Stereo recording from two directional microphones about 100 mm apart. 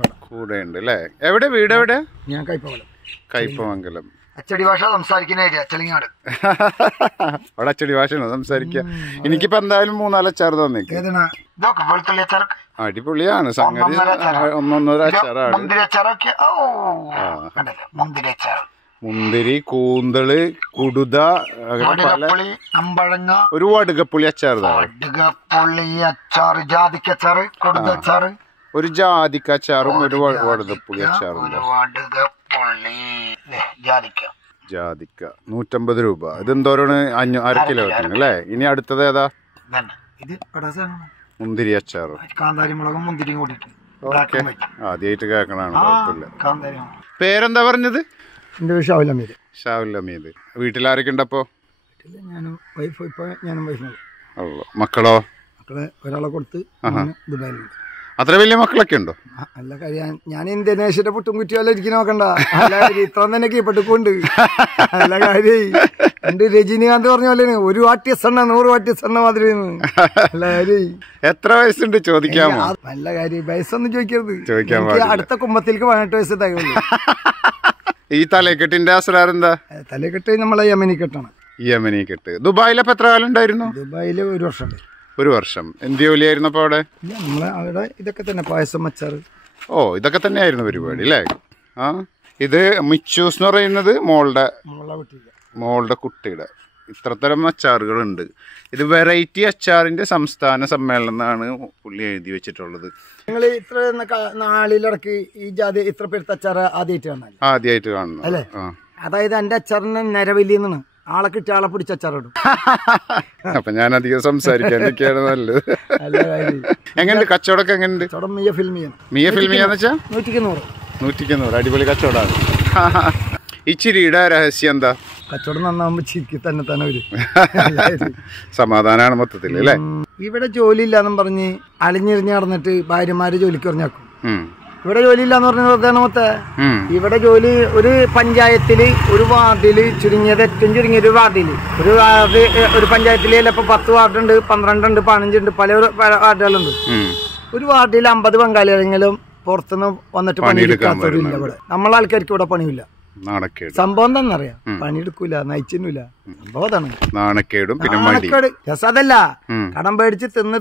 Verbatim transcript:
കൂടെ ഉണ്ട് അല്ലേ? എവിടെ വീട്? എവിടെ? ഞാൻ കയ്പമംഗലം. കയ്പമംഗലം അച്ചടി ഭാഷ സംസാരിക്കുന്ന ഏരിയ ചെളിങ്ങാട്. അവിടെ അച്ചടി ഭാഷയാണോ സംസാരിക്കുക? എനിക്കിപ്പോ എന്തായാലും മൂന്നാല് അച്ചാർ തന്നേക്ക്. അടിപൊളിയാണ് സംഗതി. ഒന്നൊന്നര അച്ചാറാണ്. മുന്തിരി, കൂന്തള്, കുടുത, അങ്ങനെ പല. ഒരു വടുകപ്പുളി അച്ചാർ, ഒരു ജാതിക്ക അച്ചാറും ഒരു വടുകപ്പുളി അച്ചാറും. ജാതിക്ക നൂറ്റമ്പത് രൂപ. ഇതെന്തോരാണ്? അഞ്ഞൂ അര കിലോ അല്ലേ? ഇനി അടുത്തത് ഏതാ? മുന്തിരി അച്ചാറും കാന്താരിമുളകും മുന്തിരിയും കൂടിയിട്ട്. ഓക്കെ, ആദ്യമായിട്ട് കേൾക്കണാണ്. കുഴപ്പമില്ല. പേരെന്താ പറഞ്ഞത്? എൻ്റെ പേര് ഷാവുൽ ഹമീദ്. ഷാവുൽ ഹമീദ്. വീട്ടിലാരൊക്കെ ഉണ്ടപ്പോ? ഞാനും വൈഫ്. ഇപ്പൊ ഞാനും വൈഫും. മക്കളോ? മക്കളെ ഒരാളെ കൊടുത്ത് ദുബായിലുണ്ട്. അത്ര വലിയ മക്കളൊക്കെ ഉണ്ടോ? അല്ല, കാര്യം ഞാൻ ഇന്തോനേഷ്യയുടെ പുട്ടും കുറ്റിയല്ല ഇരിക്കുന്ന നോക്കണ്ട. ഇത്ര തന്നെ കീപ്പെട്ടുകൊണ്ട് അല്ല കാര്യം. എന്റെ രജനീകാന്ത് പറഞ്ഞ പോലെ ഒരു വാട്ടിയ സണ്ണ നൂറ് വാട്ടിയ സണ്ണ മാതിരി. അല്ല കാര്യം. എത്ര വയസ്സുണ്ട് ചോദിക്കാമോ? നല്ല കാര്യം. വയസ്സൊന്നും ചോദിക്കരുത്. ചോദിക്കാൻ അടുത്ത കുമ്പത്തിലേക്ക് പതിനെട്ട് വയസ്സ് തകയുള്ളൂ. ഈ തലക്കെട്ടിന്റെ അസ്രാരെന്താ? തലക്കെട്ട് നമ്മളെ യമനി കെട്ടാണ്. യമനി കെട്ട്. ദുബായിലപ്പോ എത്ര കാലം ഉണ്ടായിരുന്നു? ദുബായില് ഒരു വർഷം. ഒരു വർഷം. എന്ത് ജോലിയായിരുന്നു അപ്പൊ അവിടെ? നമ്മളെ അവിടെ ഇതൊക്കെ തന്നെ, പായസം, അച്ചാറ്. ഓ, ഇതൊക്കെ തന്നെയായിരുന്നു പരിപാടി അല്ലേ? ആ, ഇത് മിച്ചൂസ് എന്ന് പറയുന്നത് മോളുടെ മോളുടെ കുട്ടിയുടെ. ഇത്രത്തരം അച്ചാറുകളുണ്ട്. ഇത് വെറൈറ്റി അച്ചാറിന്റെ സംസ്ഥാന സമ്മേളനം എന്നാണ് പുള്ളി എഴുതി വെച്ചിട്ടുള്ളത്. നിങ്ങൾ ഇത്ര നാളിലിടക്ക് ഈ ജാതി ഇത്ര പേരുത്ത അച്ചാർ ആദ്യമായിട്ട് കാണാൻ ആദ്യമായിട്ട് കാണുന്നു അല്ലേ? അതായത് എന്റെ അച്ചാറിന് നിരവലിയെന്നാണ്. ആളെ കിട്ടി ആളെ പിടിച്ച അച്ചാറിടും. അപ്പൊ ഞാൻ അധികം സംസാരിക്കാനൊക്കെയാണ് നല്ലത്. എങ്ങനെയുണ്ട് കച്ചവടമൊക്കെ? എങ്ങനെയുണ്ട് കച്ചവടം? മിയ ഫിൽമിയാണ്. മിയ ഫിൽമിയാന്ന് വെച്ചാൽ നൂറ്റിക്ക് നൂറ്. നൂറ്റിക്ക് നൂറ്. അടിപൊളി കച്ചവടമാണ്. ഈ ചിരിയുടെ രഹസ്യം എന്താ? കച്ചവടം നന്നാവുമ്പോ ചിരിക്കി തന്നെ തന്നെ വരും. സമാധാനമാണ് മൊത്തത്തിൽ അല്ലേ? ഇവിടെ ജോലി ഇല്ലാന്നും പറഞ്ഞ് അലിഞ്ഞിരിഞ്ഞ് നടന്നിട്ട് ഭാര്യമാര് ജോലിക്ക് പറഞ്ഞാക്കും. ഇവിടെ ജോലി ഇല്ലാന്ന് പറഞ്ഞ വെറുതെ മൊത്തം. ഇവിടെ ജോലി ഒരു പഞ്ചായത്തില് ഒരു വാർഡില് ചുരുങ്ങിയത് ഏറ്റവും ചുരുങ്ങിയ ഒരു വാർഡില് ഒരു വാർഡ് ഒരു പഞ്ചായത്തില് ചിലപ്പോ പത്ത് വാർഡുണ്ട്, പന്ത്രണ്ടുണ്ട്, പതിനഞ്ചുണ്ട്, പല വാർഡുകളുണ്ട്. ഒരു വാർഡിൽ അമ്പത് ബംഗാളികളെങ്കിലും പുറത്തുനിന്ന് വന്നിട്ട് പണിയെടുക്കാത്തവരില്ല. ഇവിടെ നമ്മളെ ആൾക്കാർക്ക് ഇവിടെ പണിയില്ല. സംഭവം എന്താണെന്നറിയാം? പണിയെടുക്കൂല, നയിച്ചില്ല. സംഭവം അതാണ്. നാണക്കേടും. അതല്ല, കടം പേടിച്ച് തിന്ന്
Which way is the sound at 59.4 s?
40° left (ahead or behind).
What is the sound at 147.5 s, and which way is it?
Speech, 30° left (ahead or behind).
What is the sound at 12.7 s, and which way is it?
Speech, 10° left (ahead or behind).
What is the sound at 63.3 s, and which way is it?
Speech, 40° left (ahead or behind).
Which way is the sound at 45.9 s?
90° left.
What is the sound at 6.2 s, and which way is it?
Speech, 15° left (ahead or behind).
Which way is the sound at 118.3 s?
30° left (ahead or behind).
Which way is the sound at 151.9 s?
30° left (ahead or behind).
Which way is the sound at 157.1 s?
10° left (ahead or behind).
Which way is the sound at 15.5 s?
45° left (ahead or behind).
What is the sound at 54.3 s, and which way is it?
Speech, 5° left (ahead or behind).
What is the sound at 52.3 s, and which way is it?
Speech, 35° left (ahead or behind).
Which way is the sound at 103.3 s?
40° left (ahead or behind).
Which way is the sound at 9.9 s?
35° left (ahead or behind).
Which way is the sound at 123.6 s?
10° left (ahead or behind).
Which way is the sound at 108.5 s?
5° left (ahead or behind).